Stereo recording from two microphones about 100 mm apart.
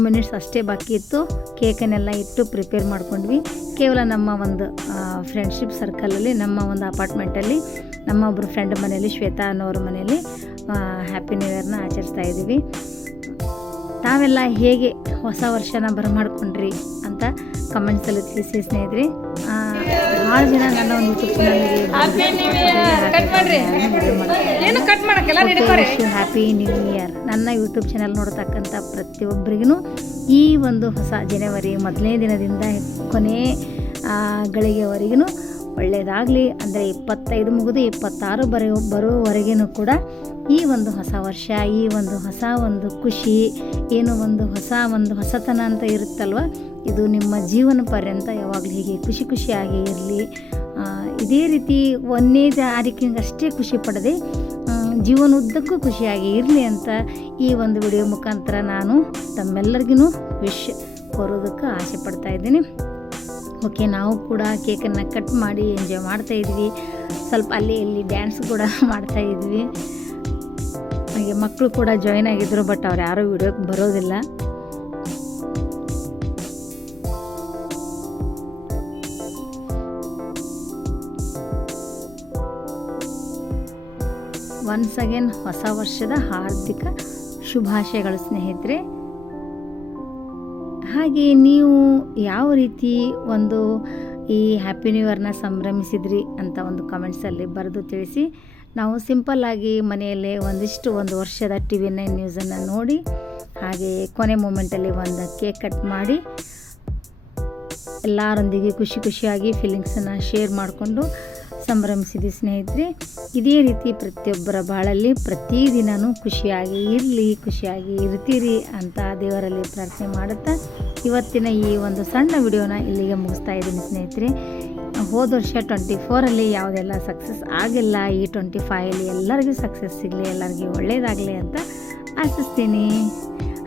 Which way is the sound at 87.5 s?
30° left (ahead or behind).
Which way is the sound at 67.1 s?
Centre (ahead or behind).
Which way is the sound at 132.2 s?
5° left (ahead or behind).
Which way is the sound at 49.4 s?
5° left (ahead or behind).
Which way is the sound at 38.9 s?
20° left (ahead or behind).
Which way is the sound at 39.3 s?
30° left (ahead or behind).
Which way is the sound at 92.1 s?
15° left (ahead or behind).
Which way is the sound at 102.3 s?
Centre (ahead or behind).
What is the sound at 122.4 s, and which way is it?
Speech, 30° left (ahead or behind).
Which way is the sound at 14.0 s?
Centre (ahead or behind).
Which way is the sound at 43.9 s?
Centre (ahead or behind).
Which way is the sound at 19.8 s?
15° left (ahead or behind).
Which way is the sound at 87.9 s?
5° left (ahead or behind).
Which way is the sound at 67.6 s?
Centre (ahead or behind).